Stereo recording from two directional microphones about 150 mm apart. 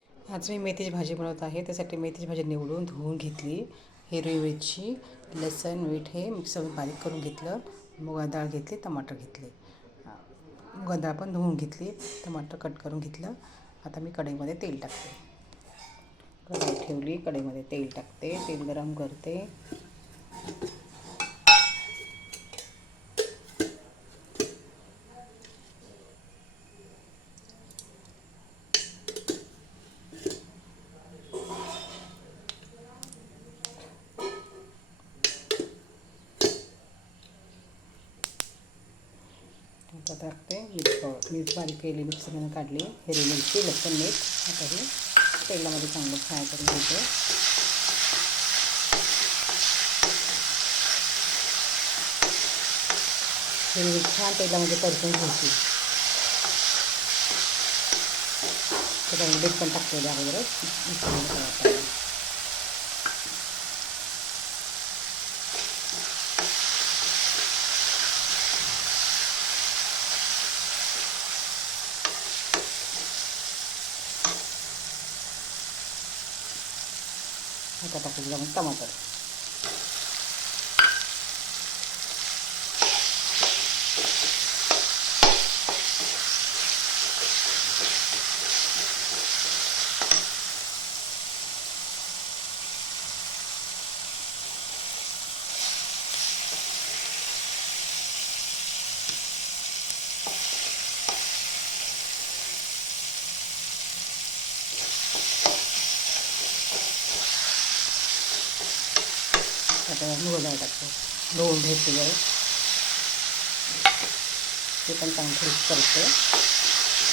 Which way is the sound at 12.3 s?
Centre (ahead or behind).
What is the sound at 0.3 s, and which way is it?
A woman's voice, 5° right (ahead or behind).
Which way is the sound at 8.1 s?
5° right (ahead or behind).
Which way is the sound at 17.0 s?
Centre (ahead or behind).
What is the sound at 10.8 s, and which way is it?
A woman's voice, 5° right (ahead or behind).